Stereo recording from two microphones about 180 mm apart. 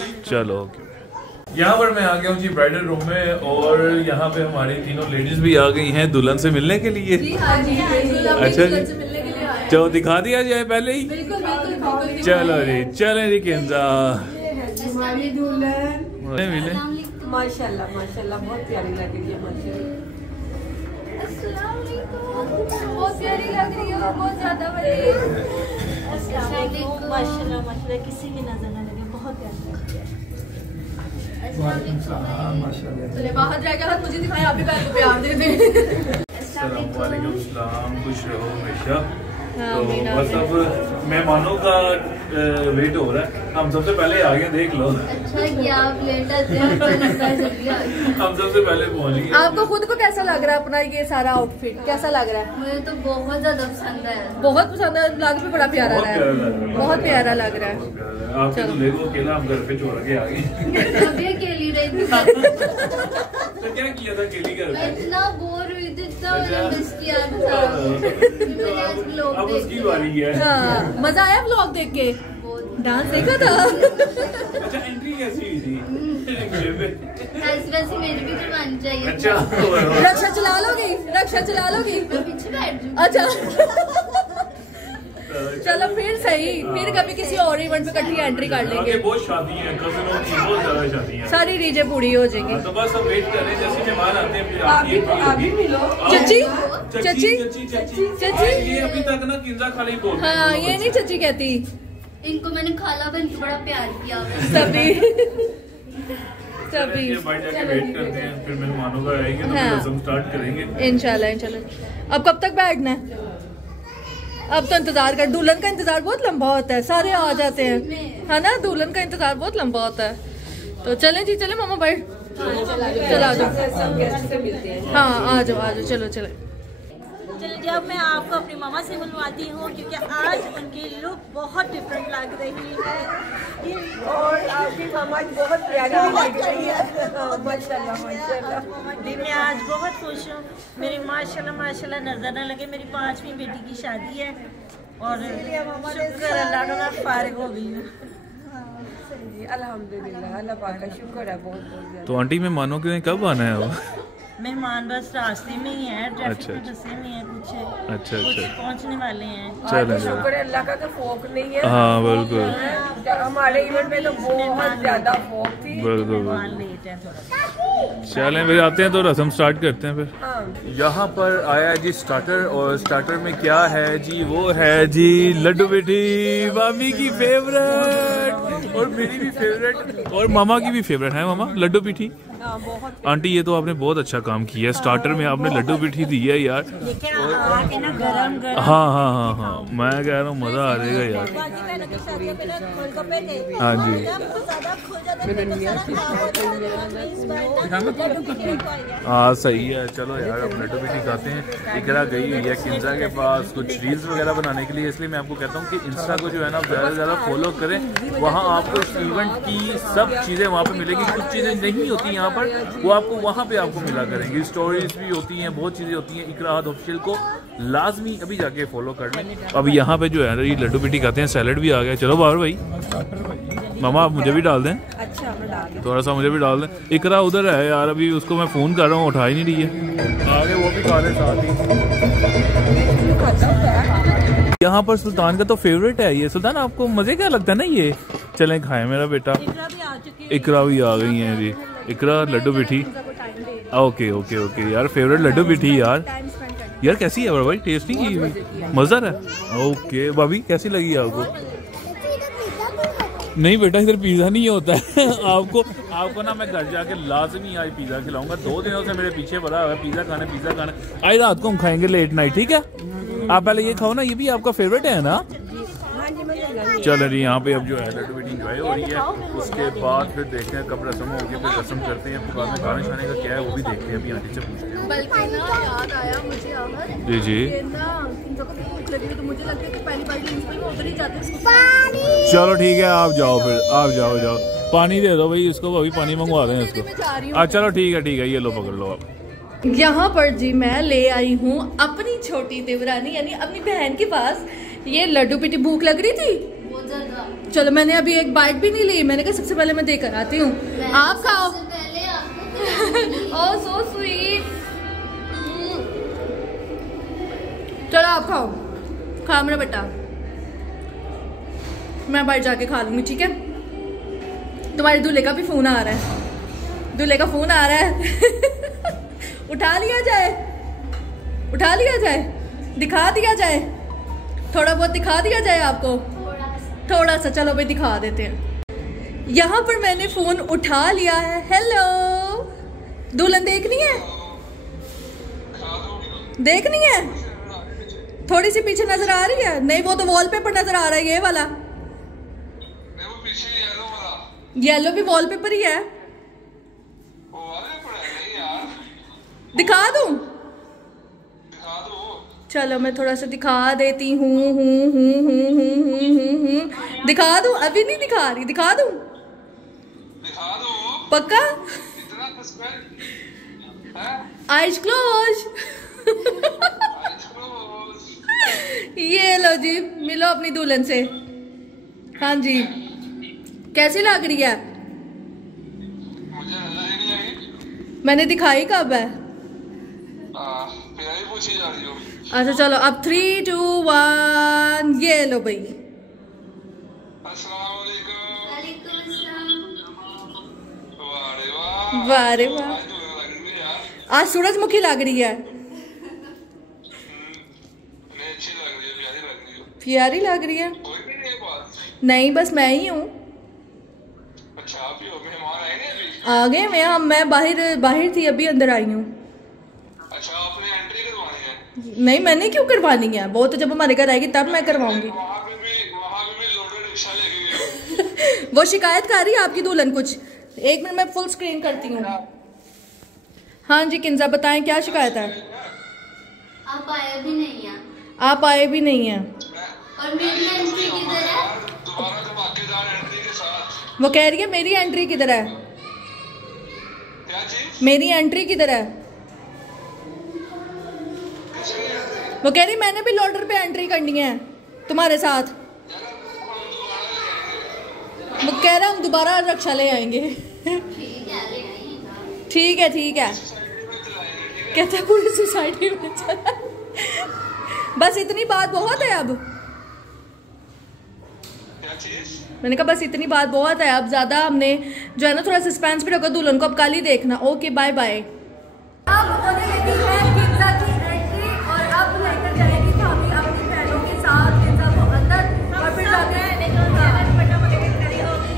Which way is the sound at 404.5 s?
40° left (ahead or behind).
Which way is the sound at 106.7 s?
10° left (ahead or behind).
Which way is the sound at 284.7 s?
35° left (ahead or behind).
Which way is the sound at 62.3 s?
15° left (ahead or behind).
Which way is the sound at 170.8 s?
10° left (ahead or behind).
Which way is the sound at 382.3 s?
10° left (ahead or behind).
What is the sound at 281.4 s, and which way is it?
Child singing, 35° left (ahead or behind).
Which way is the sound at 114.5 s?
Centre (ahead or behind).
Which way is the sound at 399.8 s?
20° left (ahead or behind).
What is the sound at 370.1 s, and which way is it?
A man's voice, 10° left (ahead or behind).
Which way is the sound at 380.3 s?
20° right (ahead or behind).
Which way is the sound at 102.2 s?
20° left (ahead or behind).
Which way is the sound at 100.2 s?
Centre (ahead or behind).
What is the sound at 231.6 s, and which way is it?
Music, 45° right (ahead or behind).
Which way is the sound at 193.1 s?
20° left (ahead or behind).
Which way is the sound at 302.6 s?
5° left (ahead or behind).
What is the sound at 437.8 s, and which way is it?
A woman's voice, 15° left (ahead or behind).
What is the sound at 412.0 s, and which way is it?
A woman's voice, 20° left (ahead or behind).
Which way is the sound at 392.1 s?
10° left (ahead or behind).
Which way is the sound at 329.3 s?
10° left (ahead or behind).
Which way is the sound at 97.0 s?
20° left (ahead or behind).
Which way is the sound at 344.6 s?
5° right (ahead or behind).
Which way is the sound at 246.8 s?
Centre (ahead or behind).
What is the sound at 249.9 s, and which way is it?
Speech, 15° left (ahead or behind).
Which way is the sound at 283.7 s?
10° right (ahead or behind).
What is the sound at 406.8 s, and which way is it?
A woman's voice, 20° left (ahead or behind).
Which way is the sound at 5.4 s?
5° right (ahead or behind).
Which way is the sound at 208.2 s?
15° left (ahead or behind).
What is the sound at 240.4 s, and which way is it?
Speech, 15° right (ahead or behind).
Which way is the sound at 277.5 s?
15° left (ahead or behind).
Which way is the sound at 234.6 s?
15° left (ahead or behind).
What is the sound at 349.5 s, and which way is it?
A woman's voice, 10° left (ahead or behind).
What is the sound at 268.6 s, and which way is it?
Speech, 25° left (ahead or behind).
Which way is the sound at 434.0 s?
10° left (ahead or behind).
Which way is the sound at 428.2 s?
15° left (ahead or behind).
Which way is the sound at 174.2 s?
35° left (ahead or behind).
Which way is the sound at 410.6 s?
45° left (ahead or behind).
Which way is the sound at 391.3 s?
40° left (ahead or behind).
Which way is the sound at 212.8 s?
20° left (ahead or behind).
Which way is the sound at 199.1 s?
15° left (ahead or behind).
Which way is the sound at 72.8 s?
35° left (ahead or behind).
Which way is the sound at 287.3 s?
10° right (ahead or behind).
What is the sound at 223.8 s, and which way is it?
A man's voice, 10° right (ahead or behind).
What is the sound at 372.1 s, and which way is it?
A man's voice, 15° left (ahead or behind).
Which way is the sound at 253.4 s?
35° left (ahead or behind).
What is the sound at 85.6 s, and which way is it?
A woman's voice, 10° left (ahead or behind).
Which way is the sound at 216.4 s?
20° left (ahead or behind).